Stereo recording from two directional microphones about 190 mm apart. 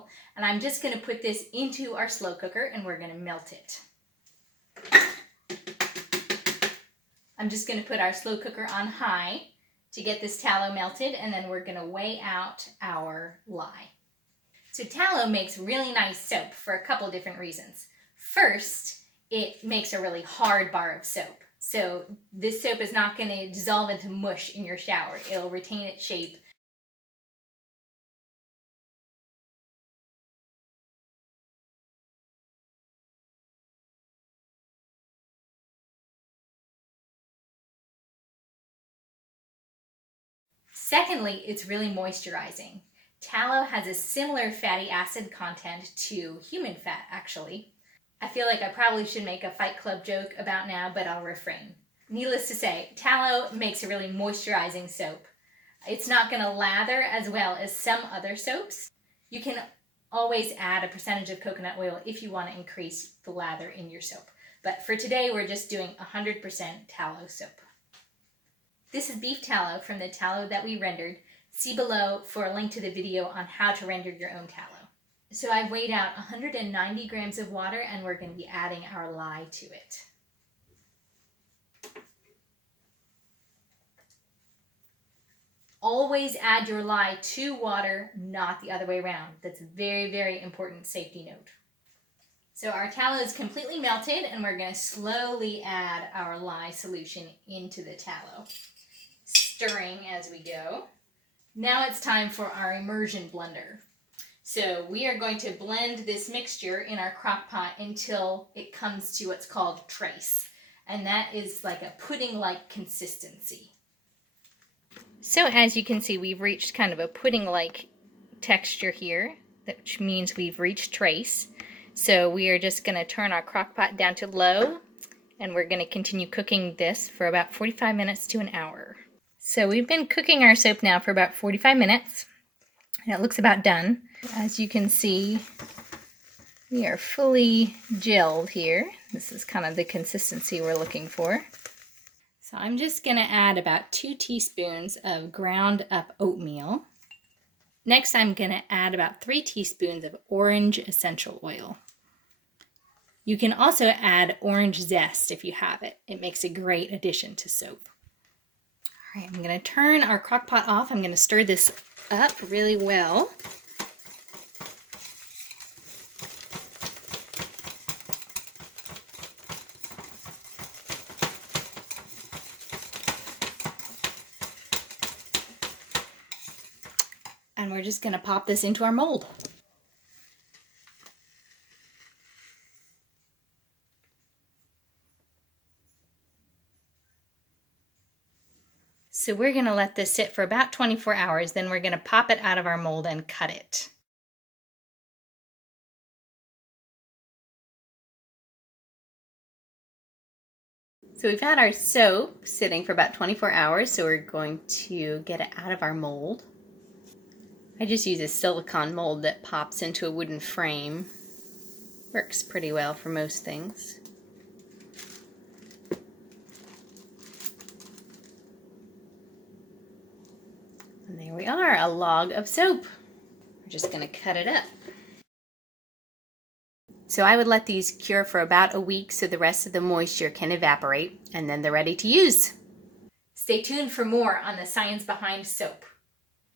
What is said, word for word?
And I'm just going to put this into our slow cooker and we're going to melt it. I'm just going to put our slow cooker on high to get this tallow melted, and then we're going to weigh out our lye. So tallow makes really nice soap for a couple different reasons. First, it makes a really hard bar of soap. So this soap is not going to dissolve into mush in your shower. It'll retain its shape. Secondly, it's really moisturizing. Tallow has a similar fatty acid content to human fat, actually. I feel like I probably should make a Fight Club joke about now, but I'll refrain. Needless to say, tallow makes a really moisturizing soap. It's not going to lather as well as some other soaps. You can always add a percentage of coconut oil if you want to increase the lather in your soap. But for today, we're just doing one hundred percent tallow soap. This is beef tallow from the tallow that we rendered. See below for a link to the video on how to render your own tallow. So I've weighed out one hundred ninety grams of water and we're going to be adding our lye to it. Always add your lye to water, not the other way around. That's a very, very important safety note. So our tallow is completely melted and we're going to slowly add our lye solution into the tallow, stirring as we go. Now it's time for our immersion blender. So we are going to blend this mixture in our crock pot until it comes to what's called trace. And that is like a pudding-like consistency. So as you can see, we've reached kind of a pudding-like texture here, which means we've reached trace. So we are just going to turn our crock pot down to low, and we're going to continue cooking this for about forty-five minutes to an hour. So we've been cooking our soap now for about forty-five minutes, and it looks about done. As you can see, we are fully gelled here. This is kind of the consistency we're looking for. So I'm just going to add about two teaspoons of ground up oatmeal. Next, I'm going to add about three teaspoons of orange essential oil. You can also add orange zest if you have it. It makes a great addition to soap. All right, I'm going to turn our crock pot off. I'm going to stir this up really well. And we're just going to pop this into our mold. So we're going to let this sit for about twenty-four hours, then we're going to pop it out of our mold and cut it. So we've had our soap sitting for about twenty-four hours, so we're going to get it out of our mold. I just use a silicone mold that pops into a wooden frame. Works pretty well for most things. And there we are, a log of soap. We're just going to cut it up. So I would let these cure for about a week so the rest of the moisture can evaporate, and then they're ready to use. Stay tuned for more on the science behind soap.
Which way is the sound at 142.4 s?
35° right (ahead or behind).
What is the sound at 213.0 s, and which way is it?
Speech, 5° right (ahead or behind).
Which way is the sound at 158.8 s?
50° right (ahead or behind).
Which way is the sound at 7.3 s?
10° right (ahead or behind).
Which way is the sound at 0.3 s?
10° right (ahead or behind).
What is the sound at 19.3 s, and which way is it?
A woman's voice, 10° right (ahead or behind).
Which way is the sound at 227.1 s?
15° right (ahead or behind).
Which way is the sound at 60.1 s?
10° right (ahead or behind).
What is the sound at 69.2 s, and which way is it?
Speech, 15° right (ahead or behind).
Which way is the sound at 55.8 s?
10° right (ahead or behind).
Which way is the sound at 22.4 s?
10° right (ahead or behind).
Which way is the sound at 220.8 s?
10° left (ahead or behind).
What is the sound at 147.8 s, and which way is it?
Speech, 45° right (ahead or behind).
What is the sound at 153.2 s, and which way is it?
Speech, 40° right (ahead or behind).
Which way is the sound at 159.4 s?
45° right (ahead or behind).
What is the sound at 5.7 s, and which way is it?
Music, centre (ahead or behind).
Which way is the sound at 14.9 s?
10° right (ahead or behind).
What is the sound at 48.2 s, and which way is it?
Speech, 10° right (ahead or behind).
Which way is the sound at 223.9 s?
30° left (ahead or behind).